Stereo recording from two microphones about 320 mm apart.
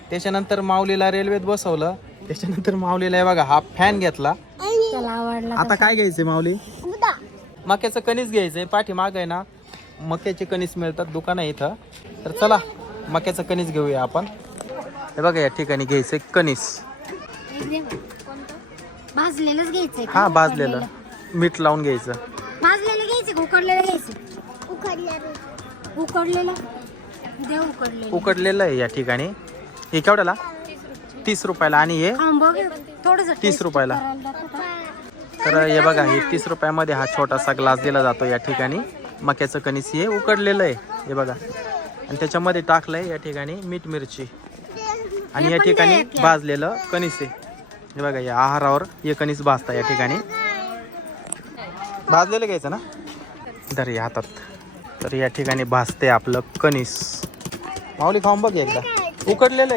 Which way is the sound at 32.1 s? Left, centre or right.
Left.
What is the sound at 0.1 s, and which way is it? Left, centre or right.
Speech, centre.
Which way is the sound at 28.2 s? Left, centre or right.
Centre.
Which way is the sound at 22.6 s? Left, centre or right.
Left.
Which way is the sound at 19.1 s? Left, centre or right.
Left.